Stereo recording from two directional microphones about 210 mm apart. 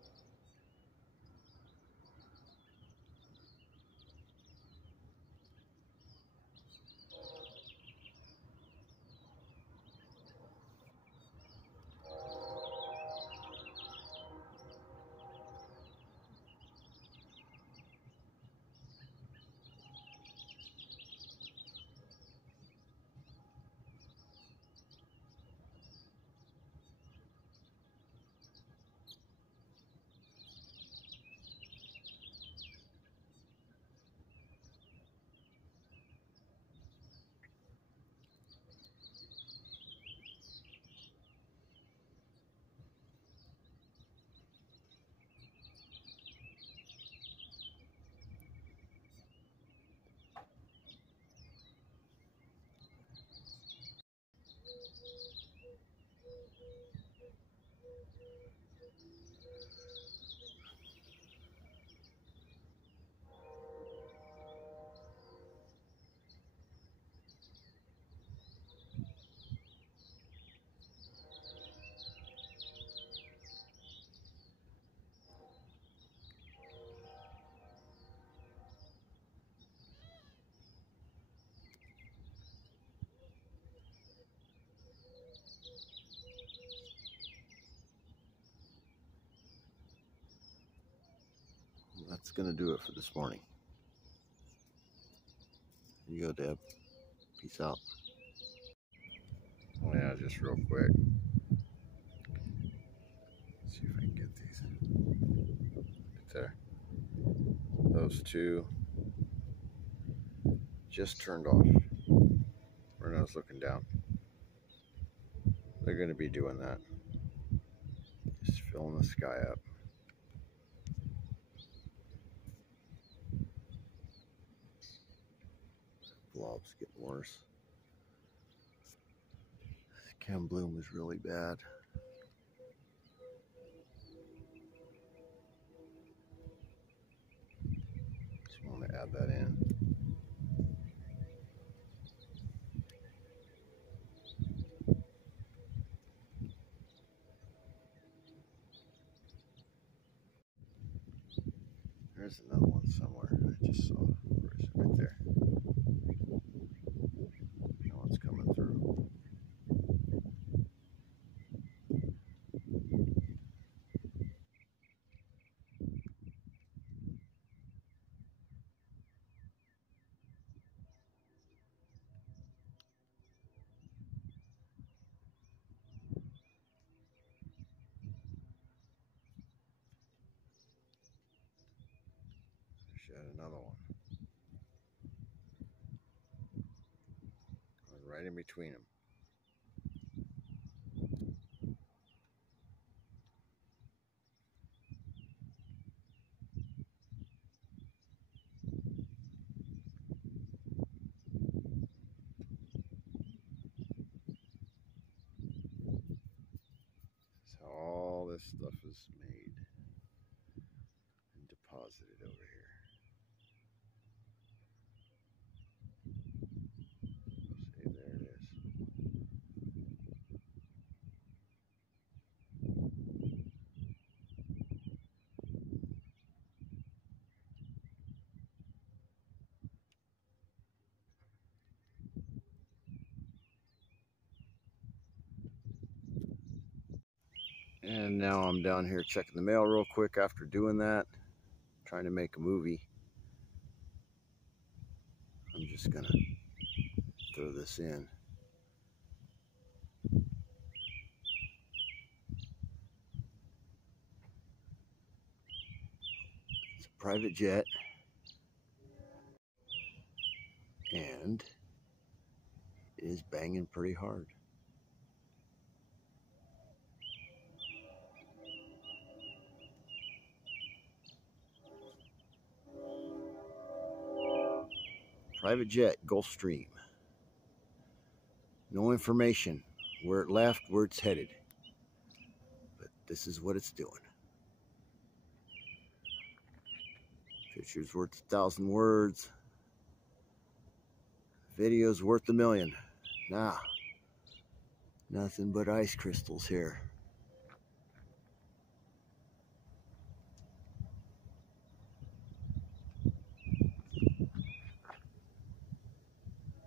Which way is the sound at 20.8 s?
40° left (ahead or behind).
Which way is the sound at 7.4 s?
40° left (ahead or behind).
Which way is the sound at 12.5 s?
15° right (ahead or behind).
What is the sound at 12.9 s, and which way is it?
Music, 25° right (ahead or behind).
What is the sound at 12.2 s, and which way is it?
Train, 25° right (ahead or behind).